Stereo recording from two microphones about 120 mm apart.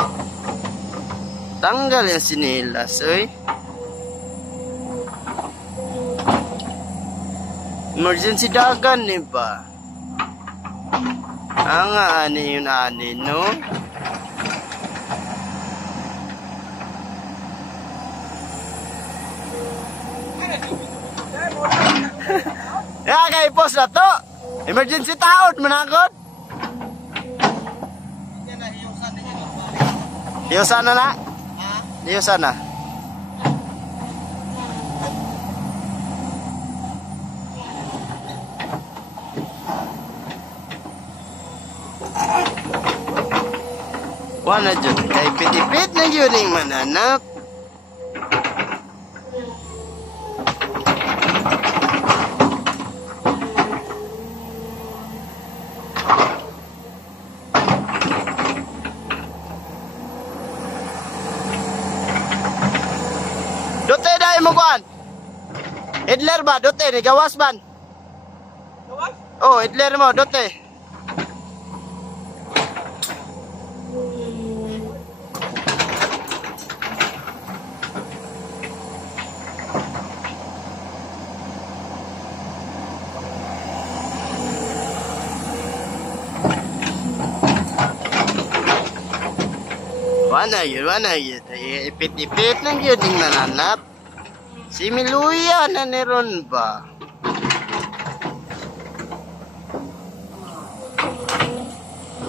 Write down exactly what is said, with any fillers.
Tanggal yang sinilas, oy. Emergency dagan ni ba? Ang ani yun ani, no? Ya, kay post na to. Emergency taon, manakot. Hiyusan na na? Hiyusan na. Wala dyan. Kay pitipit na yun yung mananap. Dote dahil mo kuhan. Idler ba? Dote ni gawas ban. Gawas? Oh, idler mo. Dote. Wana yun, wana yun. Ipit-ipit lang yun yung nananap. Si Miluya na niron ba?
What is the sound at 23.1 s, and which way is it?
A man's voice, 15° right (ahead or behind).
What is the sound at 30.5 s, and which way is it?
Speech, 25° right (ahead or behind).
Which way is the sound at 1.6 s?
15° right (ahead or behind).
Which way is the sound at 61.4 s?
20° right (ahead or behind).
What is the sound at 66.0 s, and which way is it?
Speech, 15° right (ahead or behind).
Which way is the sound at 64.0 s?
5° right (ahead or behind).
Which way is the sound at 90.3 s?
10° left (ahead or behind).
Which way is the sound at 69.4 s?
15° right (ahead or behind).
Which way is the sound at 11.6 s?
15° right (ahead or behind).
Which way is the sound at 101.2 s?
Centre (ahead or behind).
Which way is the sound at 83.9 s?
15° right (ahead or behind).